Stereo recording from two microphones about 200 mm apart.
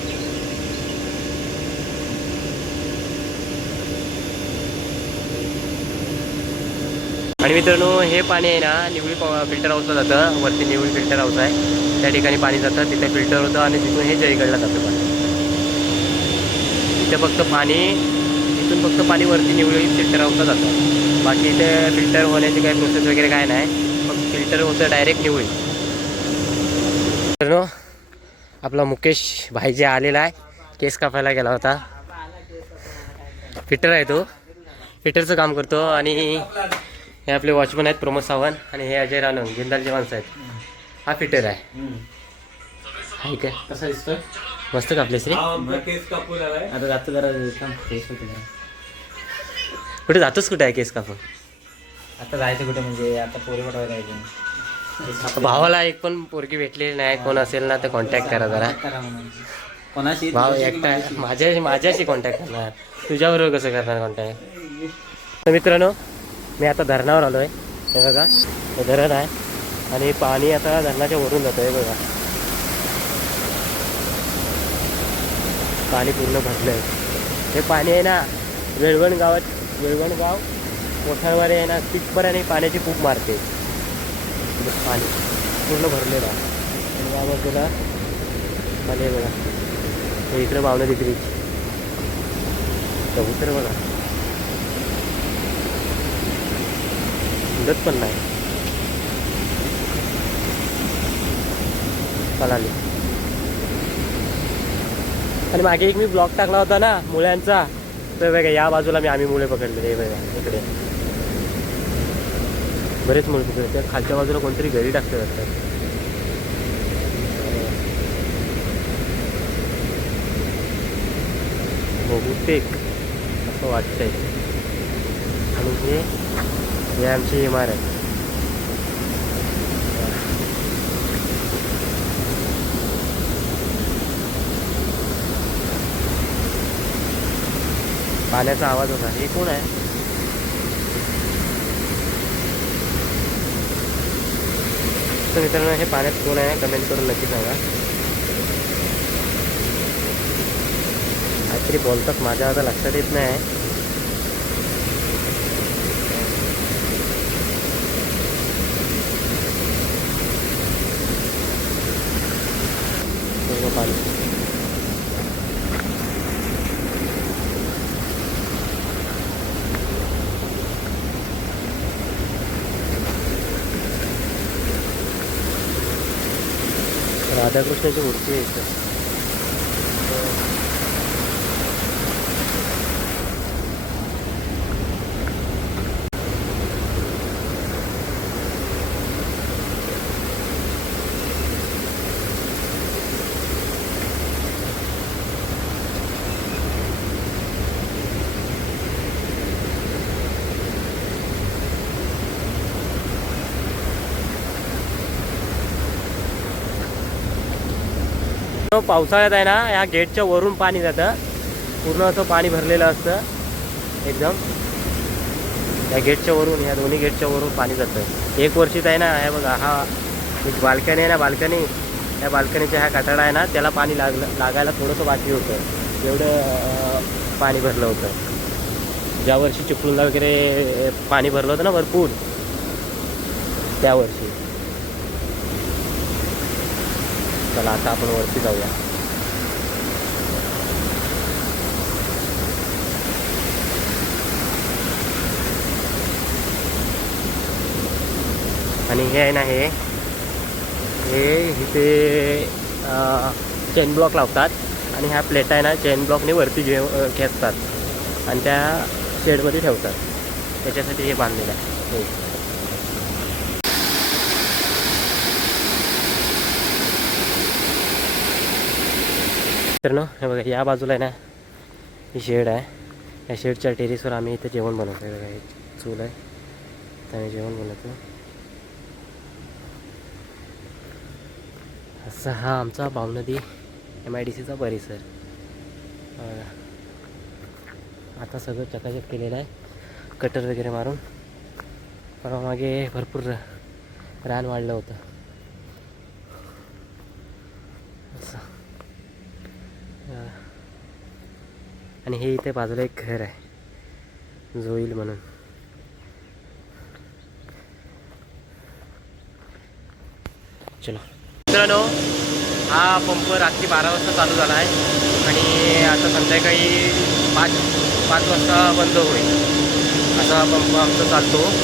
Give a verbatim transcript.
आणि मित्रांनो हे पाणी आहे ना निवळी फिल्टर हाऊसला जातं, वरती निवळी फिल्टर हाऊस आहे त्या ठिकाणी पाणी जातं, तिथे फिल्टर होतं आणि तिथून हे जयगडला जातं पाणी. इथे फक्त पाणी इथून फक्त पाणी वरती निवळी फिल्टर हाऊसला जातं, बाकी इथे फिल्टर होण्याची काही प्रोसेस वगैरे काय नाही, फक्त फिल्टर होतं डायरेक्ट निवळी. मित्रांनो आपला मुकेश भाई जे आलेला आहे केस कापायला गेला होता, फिटर आहे तो, फिटरचं काम करतो. आणि हे आपले वॉचमन आहेत प्रमोद सावंत आणि हे अजय रानंग जिंदालचे माणसं आहेत. हा फिटर आहे हाय काय कसा दिसतोय मस्त कापले श्री. आता जातो जरा केस होते जरा. कुठे जातोस कुठे आहे केस कापून? आता जायचं कुठे म्हणजे आता पोरी पटवायला जायचं. भावाला एक पण पोरगी भेटलेली नाही, कोण असेल ना तर कॉन्टॅक्ट करा जरा. कोणाशी भाव एकटा माझ्या माझ्याशी कॉन्टॅक्ट करणार, तुझ्याबरोबर कसं करणार कॉन्टॅक्ट? तर मित्रांनो मी आता धरणावर आलो आहे, हे बघा हे धरण आहे आणि पाणी आता धरणाच्या वरून जातं आहे बघा, पाणी पूर्ण भरलं आहे. हे पाणी आहे ना वेळवण गावात, वेळवण गाव मोठ्यावर आहे ना तिथपर्यंत पाण्याची खूप मारते, पाणी पूर्ण भरलेलं आहे. आणि या बाजूला पाणी बघा, हे इकडं भावना दिसली कबूतर बघा, उडत पण नाही पळाली. आणि मागे एक मी ब्लॉग टाकला होता ना मुळ्यांचा, तर बघा या बाजूला मी आम्ही मुळे पकडले, हे बघा इकडे बरेच मुळे पकडले, त्या खालच्या बाजूला कोणतरी घरी टाकते वाटतं. बहुतेक असं वाटतंय. आणि हे हे आमची इमारत, पाण्याचा आवाज होता. हे कोण आहे? तर मित्रांनो हे पाण्यात कोण आहे कमेंट करून नक्की सांगा. काहीतरी बोलतात माझ्या आता लक्षात येत नाही. पाणी राधाकृष्णाची मूर्ती आहे इथं. पावसाळ्यात आहे ना, या गेटच्या वरून पाणी जातं, पूर्ण असं पाणी भरलेलं असतं एकदम. या गेटच्या वरून, या दोन्ही गेटच्या वरून पाणी जातं. एक वर्षीत आहे ना, हे बघा, हा एक बाल्कनी आहे ना, बाल्कनी, या बाल्कनीचा हा कठाडा आहे ना, त्याला पाणी लागलं लागायला थोडंसं बाकी होतं, एवढं पाणी भरलं होतं. ज्या वर्षी चिपळूणला वगैरे पाणी भरलं होतं ना भरपूर, त्या वर्षी. चला आता आपण वरती जाऊया. आणि हे आहे ना, हे हे इथे चेन ब्लॉक लावतात आणि ह्या प्लेट आहे ना चेन ब्लॉकने वरती जे खेचतात आणि त्या शेडमध्ये ठेवतात, त्याच्यासाठी हे बांधलेलं आहे. तर ना हे बघा, या बाजूला आहे ना ही शेड आहे. या शेडच्या टेरेसवर आम्ही इथे जेवण बनवतो. आहे बघा, हे चूल आहे, त्याने जेवण बनवतो. असा हा आमचा भावनदी एम आय डी सीचा परिसर. आता सगळं चकाचक केलेलं आहे, कटर वगैरे मारून. परवा मागे भरपूर रान वाढलं होतं. असं. आणि हे इथे बाजूला एक घर आहे, जोईल म्हणून. चलो मित्रांनो, हा पंप रात्री बारा वाजता चालू झाला आहे आणि आता संध्याकाळी पाच पाच वाजता बंद होईल. असा पंप आमचा चालतो.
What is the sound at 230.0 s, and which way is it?
Speech, 25° right (ahead or behind).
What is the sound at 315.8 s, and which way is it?
Speech, 5° left (ahead or behind).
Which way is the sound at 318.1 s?
Centre (ahead or behind).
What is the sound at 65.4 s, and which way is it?
Speech, 10° left (ahead or behind).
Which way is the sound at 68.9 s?
Centre (ahead or behind).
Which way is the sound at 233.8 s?
20° right (ahead or behind).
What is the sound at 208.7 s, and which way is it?
Speech, 5° left (ahead or behind).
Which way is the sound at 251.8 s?
5° left (ahead or behind).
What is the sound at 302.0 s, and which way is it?
Speech, 5° left (ahead or behind).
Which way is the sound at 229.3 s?
30° right (ahead or behind).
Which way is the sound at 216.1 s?
10° left (ahead or behind).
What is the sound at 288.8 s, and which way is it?
Speech, 30° right (ahead or behind).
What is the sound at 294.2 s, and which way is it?
Speech, 20° right (ahead or behind).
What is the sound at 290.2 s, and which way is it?
Speech, centre (ahead or behind).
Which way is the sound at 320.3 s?
10° left (ahead or behind).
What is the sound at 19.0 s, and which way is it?
Speech, 5° left (ahead or behind).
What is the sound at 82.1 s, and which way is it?
Speech, 10° left (ahead or behind).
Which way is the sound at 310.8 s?
Centre (ahead or behind).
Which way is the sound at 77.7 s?
15° left (ahead or behind).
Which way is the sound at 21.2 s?
10° left (ahead or behind).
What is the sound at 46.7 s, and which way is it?
Speech, 25° left (ahead or behind).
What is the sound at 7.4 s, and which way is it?
Speech, 5° right (ahead or behind).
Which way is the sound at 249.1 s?
5° left (ahead or behind).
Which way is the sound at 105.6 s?
20° left (ahead or behind).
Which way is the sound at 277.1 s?
20° left (ahead or behind).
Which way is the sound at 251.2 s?
15° left (ahead or behind).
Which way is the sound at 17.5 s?
5° left (ahead or behind).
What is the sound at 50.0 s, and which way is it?
A man's voice, 10° left (ahead or behind).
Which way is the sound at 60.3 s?
20° right (ahead or behind).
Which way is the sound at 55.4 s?
10° right (ahead or behind).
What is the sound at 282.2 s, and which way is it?
Speech, 10° right (ahead or behind).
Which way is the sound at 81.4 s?
20° left (ahead or behind).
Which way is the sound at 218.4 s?
5° left (ahead or behind).